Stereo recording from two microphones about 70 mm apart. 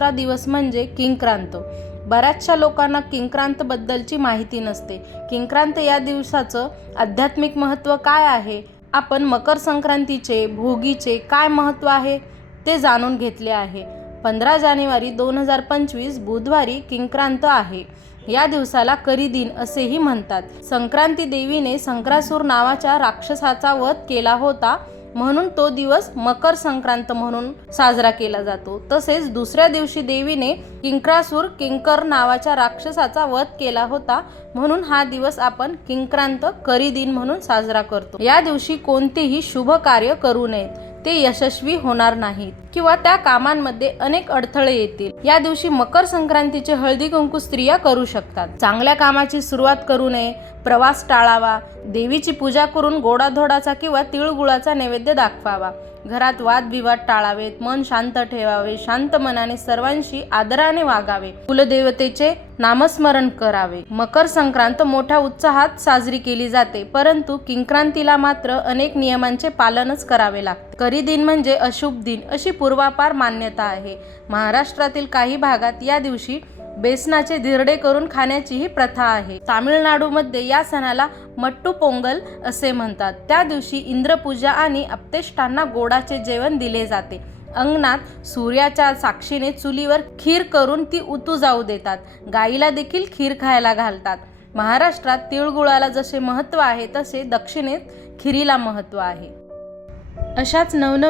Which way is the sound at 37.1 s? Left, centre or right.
Left.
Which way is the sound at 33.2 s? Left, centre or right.
Left.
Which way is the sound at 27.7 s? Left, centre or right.
Left.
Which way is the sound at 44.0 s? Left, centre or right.
Left.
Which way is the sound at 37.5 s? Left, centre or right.
Left.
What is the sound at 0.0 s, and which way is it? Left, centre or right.
A woman's voice, left.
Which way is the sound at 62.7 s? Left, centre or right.
Left.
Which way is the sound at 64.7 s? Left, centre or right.
Left.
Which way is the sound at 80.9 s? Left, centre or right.
Left.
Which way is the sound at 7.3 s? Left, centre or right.
Left.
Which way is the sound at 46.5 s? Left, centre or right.
Left.